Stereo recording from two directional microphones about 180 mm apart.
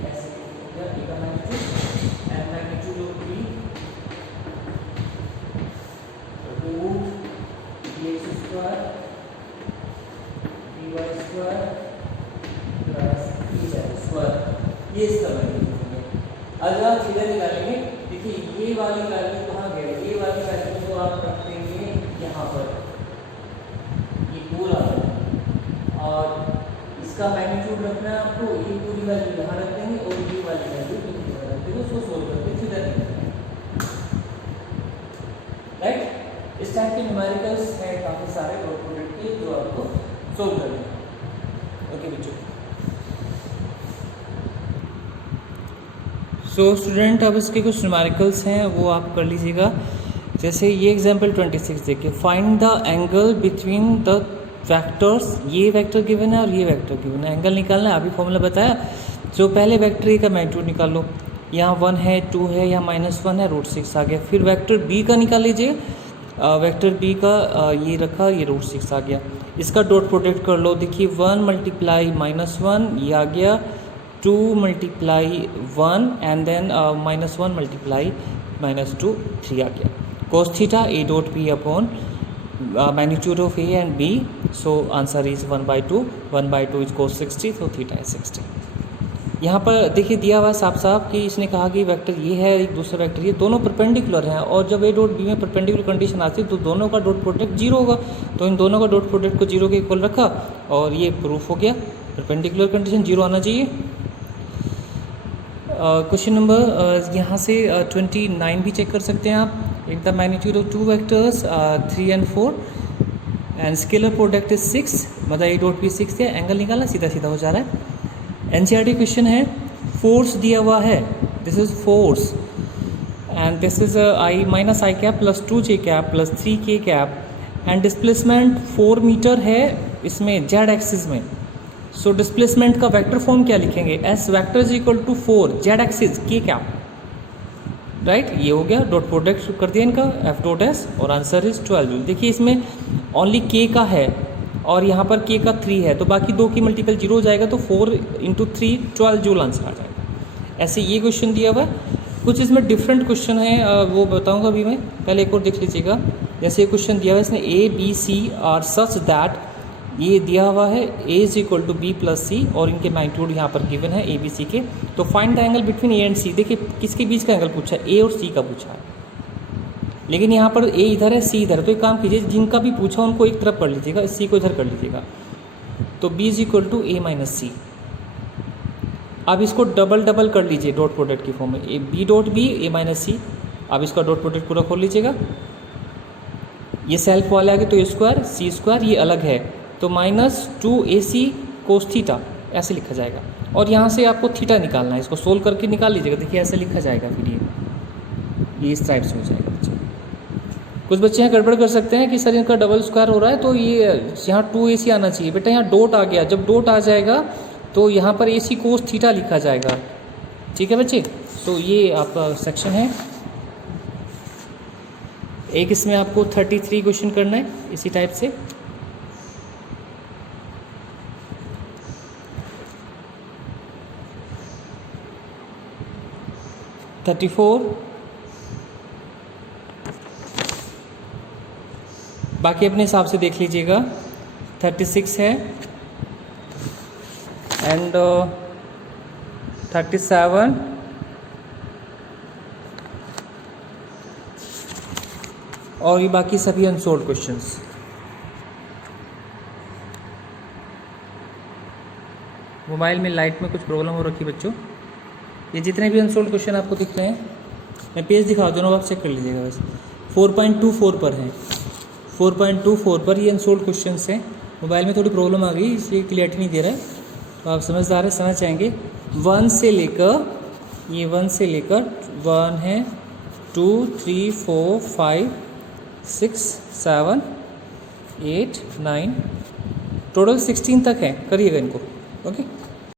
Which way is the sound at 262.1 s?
40° right (ahead or behind).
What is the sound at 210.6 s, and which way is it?
A woman's voice, 30° right (ahead or behind).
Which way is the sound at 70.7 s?
35° right (ahead or behind).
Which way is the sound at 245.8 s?
35° right (ahead or behind).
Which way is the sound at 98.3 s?
30° right (ahead or behind).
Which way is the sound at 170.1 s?
30° right (ahead or behind).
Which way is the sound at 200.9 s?
30° right (ahead or behind).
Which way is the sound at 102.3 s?
30° right (ahead or behind).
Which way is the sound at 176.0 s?
30° right (ahead or behind).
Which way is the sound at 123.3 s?
30° right (ahead or behind).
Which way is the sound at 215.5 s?
40° right (ahead or behind).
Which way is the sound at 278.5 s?
30° right (ahead or behind).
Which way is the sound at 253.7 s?
20° left (ahead or behind).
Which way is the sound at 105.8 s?
35° right (ahead or behind).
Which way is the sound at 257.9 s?
40° right (ahead or behind).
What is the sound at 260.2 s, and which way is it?
A man's voice, 35° right (ahead or behind).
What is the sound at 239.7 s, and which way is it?
A woman's voice, 5° right (ahead or behind).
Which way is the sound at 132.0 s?
30° right (ahead or behind).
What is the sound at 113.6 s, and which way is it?
Music, 35° right (ahead or behind).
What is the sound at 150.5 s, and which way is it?
A man's voice, 35° right (ahead or behind).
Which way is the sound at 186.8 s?
35° right (ahead or behind).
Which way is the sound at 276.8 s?
30° right (ahead or behind).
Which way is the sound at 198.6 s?
35° right (ahead or behind).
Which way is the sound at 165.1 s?
30° right (ahead or behind).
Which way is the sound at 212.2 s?
30° right (ahead or behind).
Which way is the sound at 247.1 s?
5° right (ahead or behind).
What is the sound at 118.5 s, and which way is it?
A man's voice, 35° right (ahead or behind).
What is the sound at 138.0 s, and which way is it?
A man's voice, 35° right (ahead or behind).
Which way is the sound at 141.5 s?
35° right (ahead or behind).